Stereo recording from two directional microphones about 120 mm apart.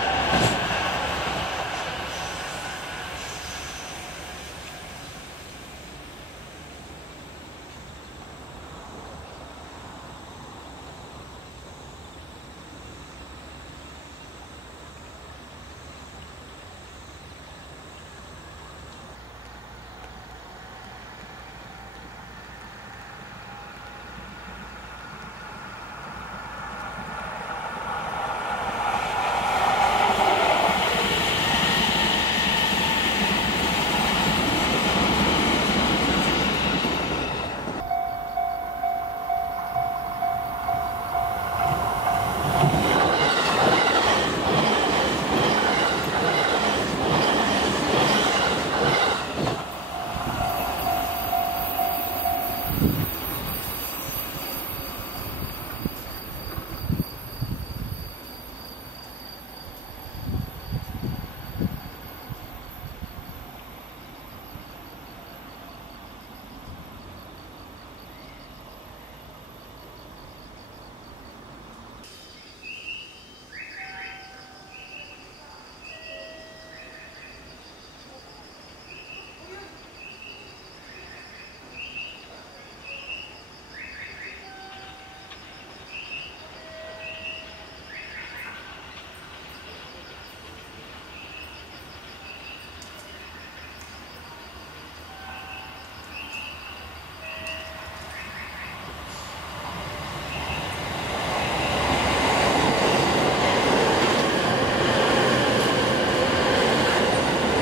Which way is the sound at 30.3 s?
25° left (ahead or behind).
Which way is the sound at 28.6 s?
5° right (ahead or behind).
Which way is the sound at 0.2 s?
20° left (ahead or behind).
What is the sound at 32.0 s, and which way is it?
Train, 30° left (ahead or behind).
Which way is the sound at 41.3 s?
45° right (ahead or behind).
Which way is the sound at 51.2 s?
15° left (ahead or behind).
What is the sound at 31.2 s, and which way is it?
Vehicle, 20° left (ahead or behind).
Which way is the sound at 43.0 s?
50° right (ahead or behind).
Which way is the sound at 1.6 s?
Centre (ahead or behind).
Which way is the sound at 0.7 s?
20° left (ahead or behind).